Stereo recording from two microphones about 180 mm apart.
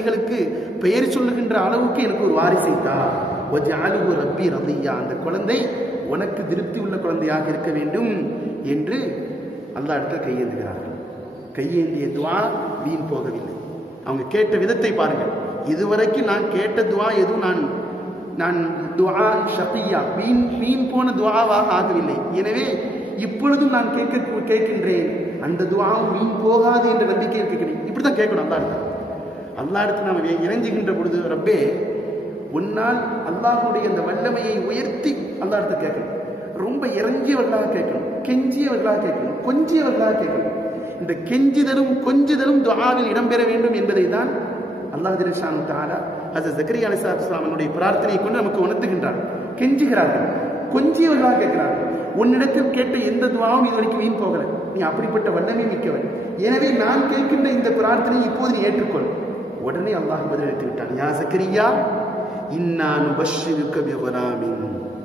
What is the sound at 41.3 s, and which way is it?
A man's voice, 5° right (ahead or behind).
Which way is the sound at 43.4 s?
5° right (ahead or behind).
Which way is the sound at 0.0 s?
Centre (ahead or behind).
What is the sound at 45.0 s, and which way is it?
A man's voice, 10° right (ahead or behind).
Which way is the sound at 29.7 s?
5° left (ahead or behind).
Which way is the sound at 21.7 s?
5° right (ahead or behind).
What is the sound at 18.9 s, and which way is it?
A man's voice, 10° right (ahead or behind).